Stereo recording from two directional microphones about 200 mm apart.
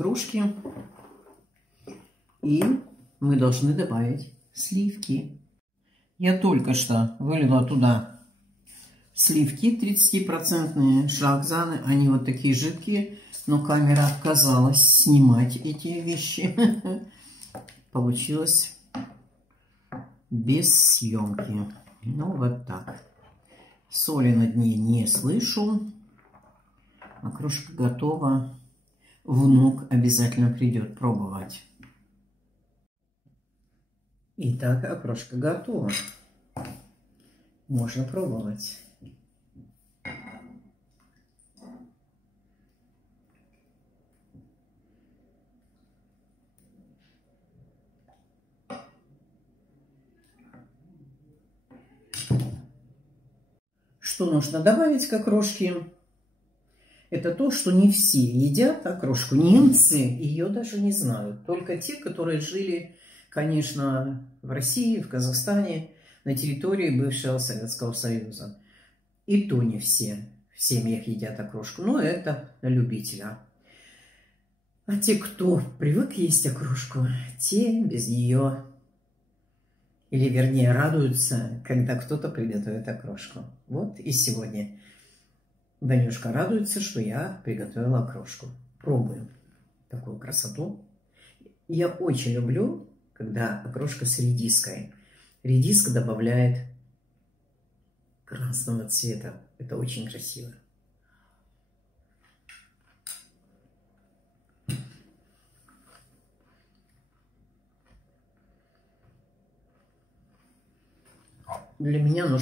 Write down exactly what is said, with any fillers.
кружки. И мы должны добавить сливки. Я только что вылила туда сливки тридцатипроцентные шахзаны. Они вот такие жидкие, но камера отказалась снимать эти вещи. Получилось без съемки. Ну вот так. Соли на дне не слышу. Окрошка готова. Внук обязательно придет пробовать. Итак, окрошка готова. Можно пробовать. Что нужно добавить к окрошке? Это то, что не все едят окрошку. Немцы ее даже не знают. Только те, которые жили, конечно, в России, в Казахстане, на территории бывшего Советского Союза. И то не все в семьях едят окрошку. Но это на любителя. А те, кто привык есть окрошку, те без нее, или вернее радуются, когда кто-то приготовит окрошку. Вот и сегодня Данюшка радуется, что я приготовила окрошку. Пробуем такую красоту. Я очень люблю, когда окрошка с редиской. Редиска добавляет красного цвета. Это очень красиво. Для меня нужно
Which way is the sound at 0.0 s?
5° right (ahead or behind).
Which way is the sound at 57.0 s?
10° right (ahead or behind).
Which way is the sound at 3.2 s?
5° right (ahead or behind).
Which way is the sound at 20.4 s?
15° right (ahead or behind).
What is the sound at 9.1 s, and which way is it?
Speech, 30° right (ahead or behind).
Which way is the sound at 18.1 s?
15° right (ahead or behind).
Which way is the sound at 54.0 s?
10° right (ahead or behind).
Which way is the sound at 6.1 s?
30° right (ahead or behind).